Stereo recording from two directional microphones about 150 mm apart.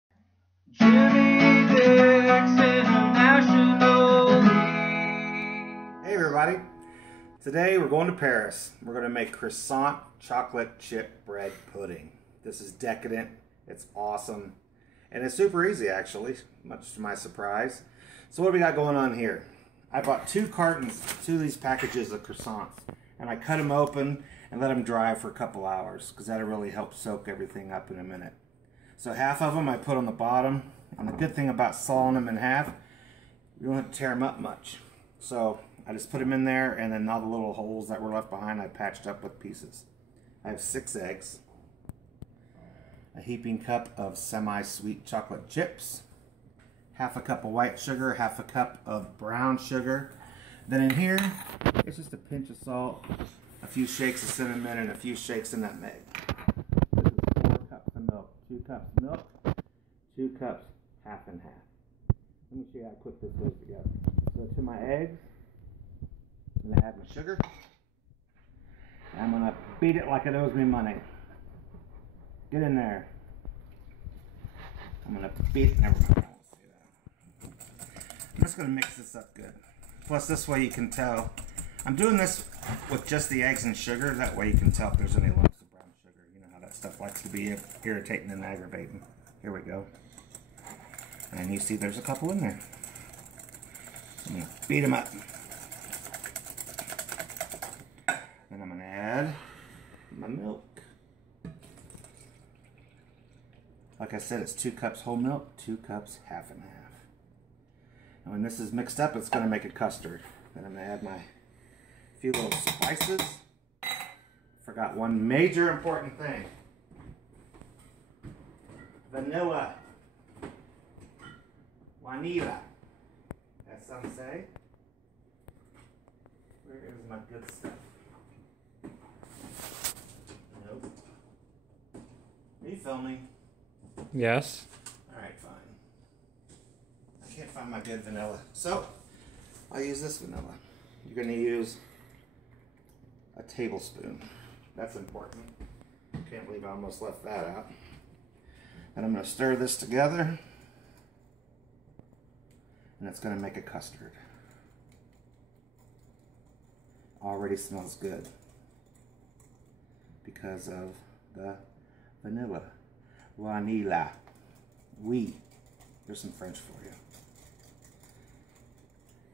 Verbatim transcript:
Jimmy Dixon National League. Hey everybody, today we're going to Paris. We're going to make croissant chocolate chip bread pudding. This is decadent, it's awesome, and it's super easy actually, much to my surprise. So what do we got going on here? I bought two cartons, two of these packages of croissants, and I cut them open and let them dry for a couple hours because that'll really help soak everything up in a minute. So half of them I put on the bottom, and the good thing about sawing them in half, you don't have to tear them up much. So I just put them in there, and then all the little holes that were left behind I patched up with pieces. I have six eggs, a heaping cup of semi-sweet chocolate chips, half a cup of white sugar, half a cup of brown sugar. Then in here, it's just a pinch of salt, a few shakes of cinnamon, and a few shakes of nutmeg. This is four cups of milk, two cups of milk, two cups, half and half. Let me show you how quick this goes together. So to my eggs, I'm gonna add my sugar. I'm gonna beat it like it owes me money. Get in there. I'm gonna beat, never mind, I won't say that. I'm just gonna mix this up good. Plus this way you can tell. I'm doing this with just the eggs and sugar, that way you can tell if there's any lumps of brown sugar. You know how that stuff likes to be irritating and aggravating. Here we go. And you see there's a couple in there. I'm gonna beat them up. Then I'm gonna add my milk. Like I said, it's two cups whole milk, two cups half and half. And when this is mixed up, it's going to make a custard. Then I'm going to add my few little spices. Forgot one major important thing. Vanilla. Vanilla, as some say. Where is my good stuff? Nope. Are you filming? Yes. Alright, fine. I can't find my good vanilla. So, I'll use this vanilla. You're going to use a tablespoon. That's important. Can't believe I almost left that out. And I'm going to stir this together. And it's going to make a custard. Already smells good. Because of the vanilla. Vanilla. Oui. There's some French for you.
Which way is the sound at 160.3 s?
5° right (ahead or behind).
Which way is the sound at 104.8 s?
15° right (ahead or behind).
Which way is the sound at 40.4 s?
10° right (ahead or behind).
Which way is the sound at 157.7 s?
15° right (ahead or behind).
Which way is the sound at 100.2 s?
5° right (ahead or behind).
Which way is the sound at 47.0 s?
20° right (ahead or behind).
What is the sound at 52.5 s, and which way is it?
Speech, 25° right (ahead or behind).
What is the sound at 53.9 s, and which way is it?
Speech, 5° right (ahead or behind).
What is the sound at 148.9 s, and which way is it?
Speech, 10° right (ahead or behind).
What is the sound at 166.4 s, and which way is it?
Speech, 15° right (ahead or behind).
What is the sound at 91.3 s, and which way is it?
Speech, 5° right (ahead or behind).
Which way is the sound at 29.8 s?
25° right (ahead or behind).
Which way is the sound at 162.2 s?
10° right (ahead or behind).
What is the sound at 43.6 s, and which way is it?
Speech, 25° right (ahead or behind).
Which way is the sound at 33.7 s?
5° right (ahead or behind).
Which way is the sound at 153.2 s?
20° right (ahead or behind).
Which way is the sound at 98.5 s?
5° left (ahead or behind).